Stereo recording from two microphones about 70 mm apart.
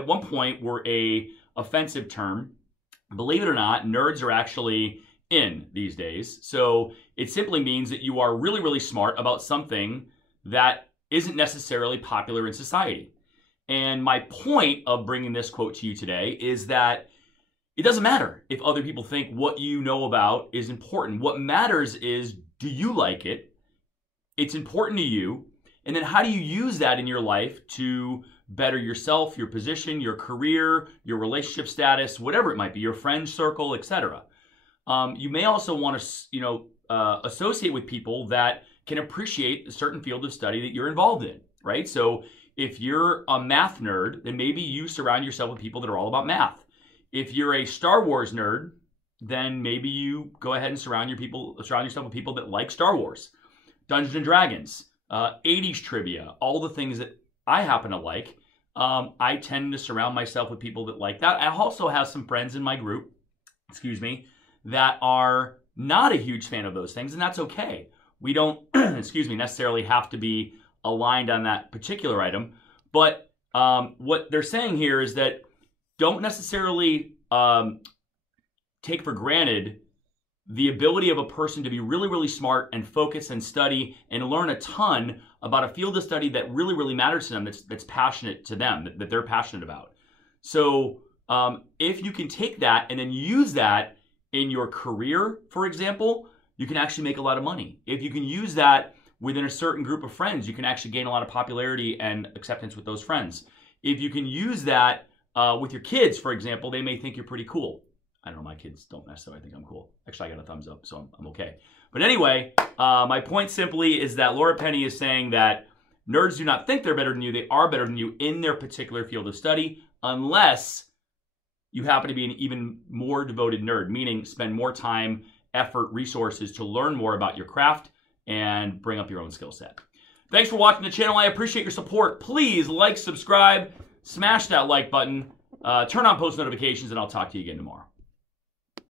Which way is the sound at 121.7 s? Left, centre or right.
Left.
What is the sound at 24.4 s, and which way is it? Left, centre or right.
Speech, left.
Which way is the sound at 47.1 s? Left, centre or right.
Left.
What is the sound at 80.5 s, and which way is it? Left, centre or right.
Speech, centre.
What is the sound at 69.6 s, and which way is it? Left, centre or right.
Speech, left.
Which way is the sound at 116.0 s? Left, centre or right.
Left.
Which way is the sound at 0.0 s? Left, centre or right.
Left.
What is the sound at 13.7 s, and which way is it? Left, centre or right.
Speech, left.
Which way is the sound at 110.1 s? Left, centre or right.
Left.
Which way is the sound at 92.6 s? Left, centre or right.
Left.